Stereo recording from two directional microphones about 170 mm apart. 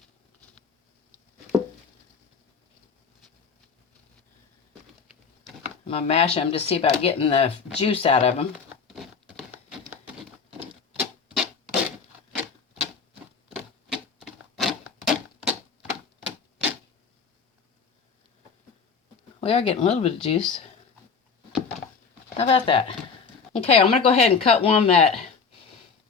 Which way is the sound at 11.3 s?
5° right (ahead or behind).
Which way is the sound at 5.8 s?
35° left (ahead or behind).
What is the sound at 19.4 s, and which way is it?
Speech, 35° left (ahead or behind).